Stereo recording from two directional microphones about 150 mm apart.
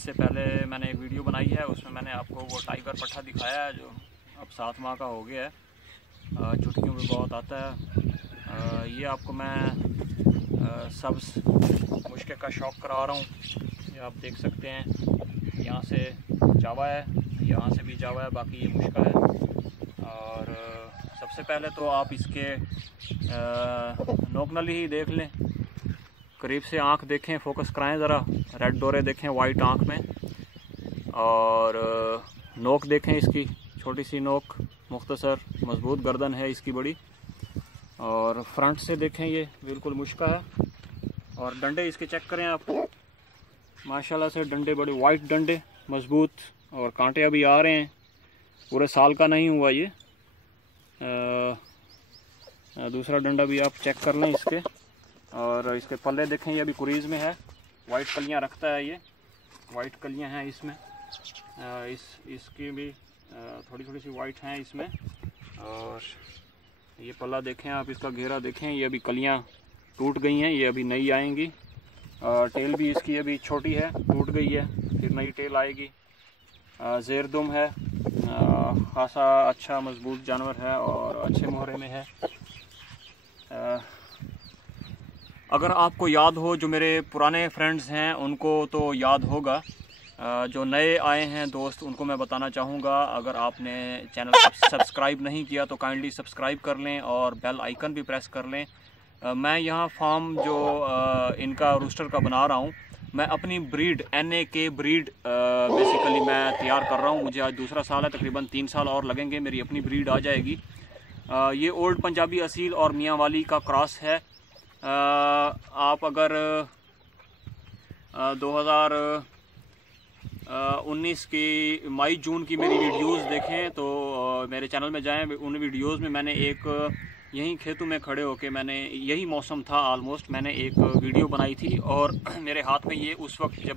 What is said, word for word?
इससे पहले मैंने एक वीडियो बनाई है, उसमें मैंने आपको वो टाइगर पट्ठा दिखाया है जो अब सात माह का हो गया है, चुटकियों में बहुत आता है। ये आपको मैं सब्ज़ मुश्के का शौक करा रहा हूँ। ये आप देख सकते हैं, यहाँ से जावा है, यहाँ से भी जावा है, बाकी ये मुश्का है। और सबसे पहले तो आप इसके नोकनली ही देख लें, करीब से आँख देखें, फोकस कराएं ज़रा, रेड डोरे देखें वाइट आँख में, और नोक देखें इसकी, छोटी सी नोक, मुख्तसर, मजबूत गर्दन है इसकी बड़ी। और फ्रंट से देखें, ये बिल्कुल मुश्का है। और डंडे इसके चेक करें आप, माशाल्लाह से डंडे बड़े वाइट डंडे, मजबूत, और कांटे अभी आ रहे हैं, पूरे साल का नहीं हुआ ये। आ, दूसरा डंडा भी आप चेक कर लें इसके। और इसके पल्ले देखें, ये अभी कुरीज़ में है, वाइट कलियां रखता है, ये वाइट कलियां हैं इसमें। आ, इस इसकी भी थोड़ी थोड़ी सी वाइट हैं इसमें। और ये पल्ला देखें आप, इसका घेरा देखें, ये अभी कलियां टूट गई हैं, ये अभी नई आएंगी। और टेल भी इसकी अभी छोटी है, टूट गई है, फिर नई टेल आएगी। ज़ेरदुम है, खासा अच्छा मजबूत जानवर है और अच्छे मोहरे में है। आ, अगर आपको याद हो, जो मेरे पुराने फ्रेंड्स हैं उनको तो याद होगा, जो नए आए हैं दोस्त उनको मैं बताना चाहूँगा, अगर आपने चैनल सब्सक्राइब नहीं किया तो काइंडली सब्सक्राइब कर लें और बेल आइकन भी प्रेस कर लें। मैं यहाँ फार्म जो इनका रूस्टर का बना रहा हूँ, मैं अपनी ब्रीड एन ए के ब्रीड बेसिकली मैं तैयार कर रहा हूँ। मुझे आज दूसरा साल है, तकरीबन तीन साल और लगेंगे, मेरी अपनी ब्रीड आ जाएगी। आ, ये ओल्ड पंजाबी असील और मियाँ वाली का क्रॉस है। आ, आप अगर आ, दो हज़ार उन्नीस की मई जून की मेरी वीडियोस देखें तो आ, मेरे चैनल में जाएं, उन वीडियोस में मैंने एक यहीं खेतों में खड़े होके, मैंने यही मौसम था ऑलमोस्ट, मैंने एक वीडियो बनाई थी। और मेरे हाथ में ये उस वक्त जब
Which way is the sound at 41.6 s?
20° left (ahead or behind).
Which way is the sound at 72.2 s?
30° left (ahead or behind).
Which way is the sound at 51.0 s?
65° left (ahead or behind).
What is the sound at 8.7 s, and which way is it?
Speech, 10° left (ahead or behind).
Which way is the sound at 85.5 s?
20° left (ahead or behind).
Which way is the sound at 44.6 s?
55° left (ahead or behind).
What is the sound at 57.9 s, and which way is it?
Speech, 5° right (ahead or behind).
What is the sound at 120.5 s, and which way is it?
Speech, 10° left (ahead or behind).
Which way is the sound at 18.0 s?
5° left (ahead or behind).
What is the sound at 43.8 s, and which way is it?
Speech, 30° left (ahead or behind).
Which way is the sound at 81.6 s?
15° left (ahead or behind).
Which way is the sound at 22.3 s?
10° left (ahead or behind).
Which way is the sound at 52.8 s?
50° left (ahead or behind).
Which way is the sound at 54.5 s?
30° left (ahead or behind).